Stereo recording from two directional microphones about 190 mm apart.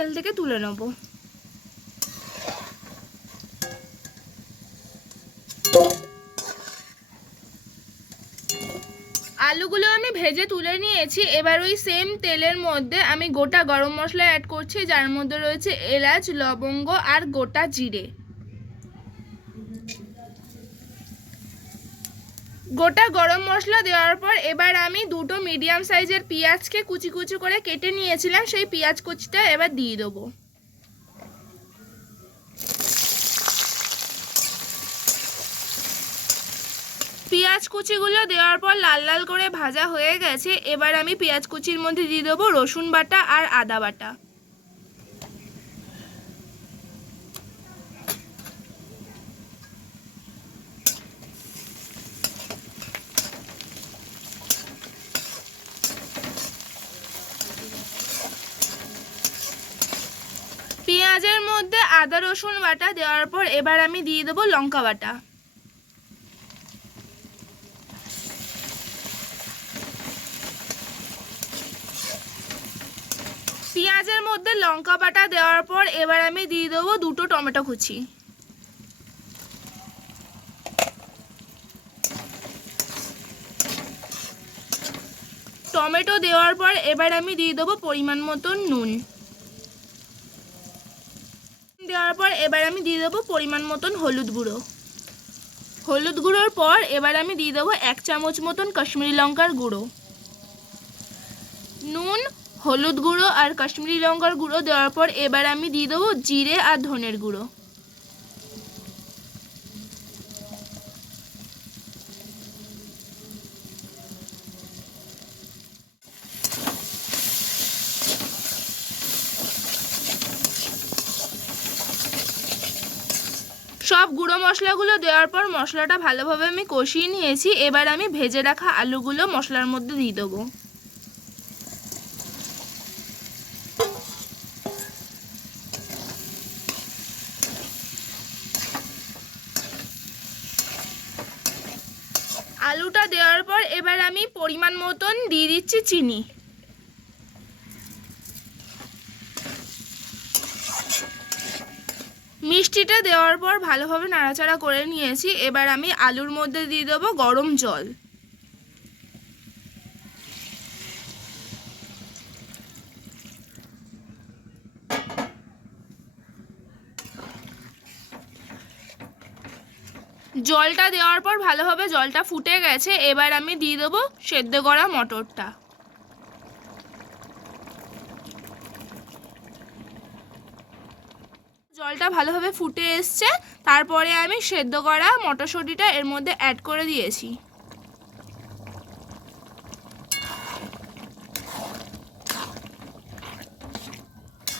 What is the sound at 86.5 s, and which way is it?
Speech, centre (ahead or behind).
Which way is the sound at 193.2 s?
5° right (ahead or behind).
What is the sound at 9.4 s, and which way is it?
A woman's voice, 5° right (ahead or behind).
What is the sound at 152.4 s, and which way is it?
Speech, centre (ahead or behind).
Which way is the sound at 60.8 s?
Centre (ahead or behind).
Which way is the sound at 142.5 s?
Centre (ahead or behind).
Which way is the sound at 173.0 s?
Centre (ahead or behind).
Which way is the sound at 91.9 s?
Centre (ahead or behind).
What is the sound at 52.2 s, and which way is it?
Stir, 25° right (ahead or behind).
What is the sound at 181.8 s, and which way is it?
A woman's voice, centre (ahead or behind).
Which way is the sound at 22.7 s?
Centre (ahead or behind).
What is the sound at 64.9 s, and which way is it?
Speech, centre (ahead or behind).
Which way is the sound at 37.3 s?
Centre (ahead or behind).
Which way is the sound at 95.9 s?
5° left (ahead or behind).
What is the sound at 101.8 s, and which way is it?
Speech, 5° left (ahead or behind).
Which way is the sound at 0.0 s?
Centre (ahead or behind).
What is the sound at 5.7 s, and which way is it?
Music, 5° left (ahead or behind).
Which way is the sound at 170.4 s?
Centre (ahead or behind).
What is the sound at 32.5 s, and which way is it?
Frying, 20° right (ahead or behind).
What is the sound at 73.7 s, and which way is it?
Speech, 5° right (ahead or behind).